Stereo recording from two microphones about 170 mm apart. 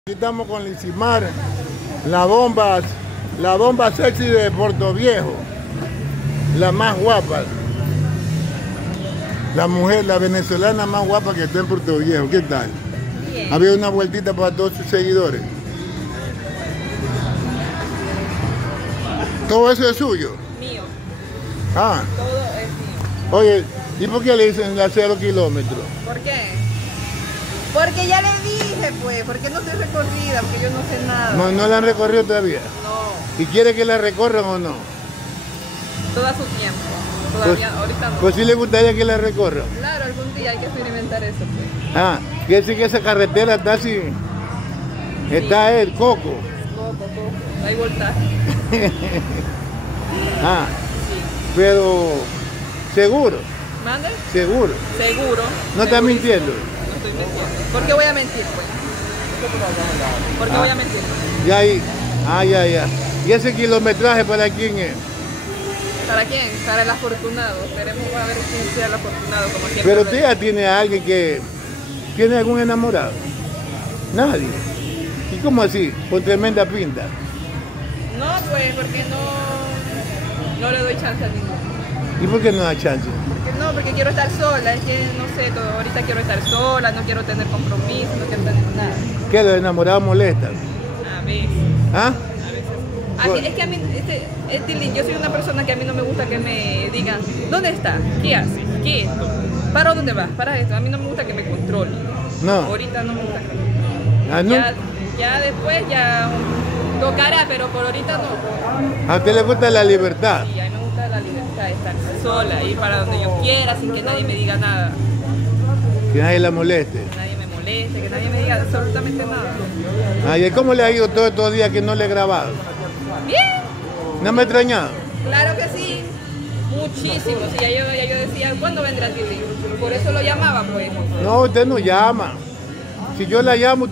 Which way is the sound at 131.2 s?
10° left (ahead or behind).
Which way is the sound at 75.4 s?
5° left (ahead or behind).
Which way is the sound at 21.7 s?
15° left (ahead or behind).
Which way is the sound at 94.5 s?
35° right (ahead or behind).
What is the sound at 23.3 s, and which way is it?
A man's voice, 5° left (ahead or behind).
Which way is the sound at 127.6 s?
40° right (ahead or behind).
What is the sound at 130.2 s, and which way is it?
A woman's voice, 40° right (ahead or behind).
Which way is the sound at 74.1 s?
10° left (ahead or behind).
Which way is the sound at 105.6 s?
35° right (ahead or behind).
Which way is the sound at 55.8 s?
5° left (ahead or behind).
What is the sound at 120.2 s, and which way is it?
A man's voice, centre (ahead or behind).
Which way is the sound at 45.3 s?
5° left (ahead or behind).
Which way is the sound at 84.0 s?
25° right (ahead or behind).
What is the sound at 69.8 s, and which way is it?
Speech, 5° left (ahead or behind).